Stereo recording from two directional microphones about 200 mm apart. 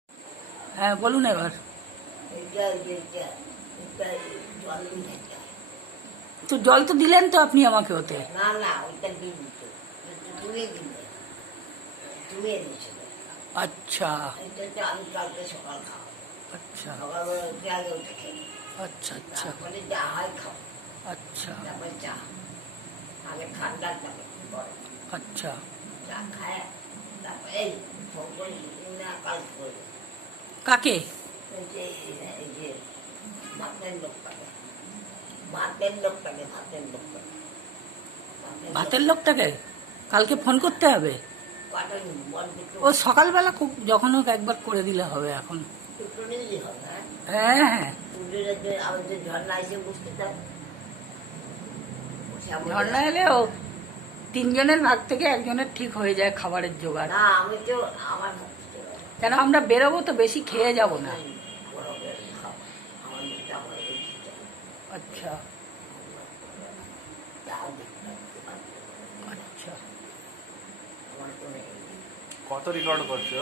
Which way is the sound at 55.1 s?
Centre (ahead or behind).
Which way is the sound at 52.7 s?
Centre (ahead or behind).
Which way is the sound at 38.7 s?
20° right (ahead or behind).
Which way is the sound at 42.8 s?
15° right (ahead or behind).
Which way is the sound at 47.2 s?
10° right (ahead or behind).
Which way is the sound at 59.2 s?
Centre (ahead or behind).